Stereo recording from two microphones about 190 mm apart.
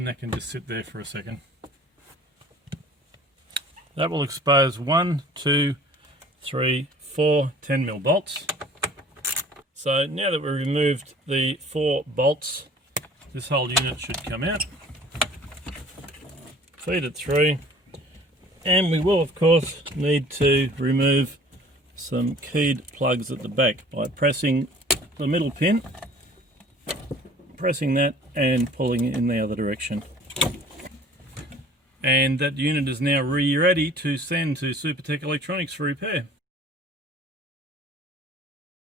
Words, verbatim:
And that can just sit there for a second. That will expose one, two, three, four ten mil bolts. So now that we've removed the four bolts, this whole unit should come out. Feed it through, and we will of course need to remove some keyed plugs at the back by pressing the middle pin, pressing that and pulling it in the other direction. And that unit is now ready to send to Supertech Electronics for repair.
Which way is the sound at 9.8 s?
35° right (ahead or behind).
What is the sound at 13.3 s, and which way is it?
Speech, 60° right (ahead or behind).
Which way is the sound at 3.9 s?
25° right (ahead or behind).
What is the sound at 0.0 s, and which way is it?
Speech, 60° right (ahead or behind).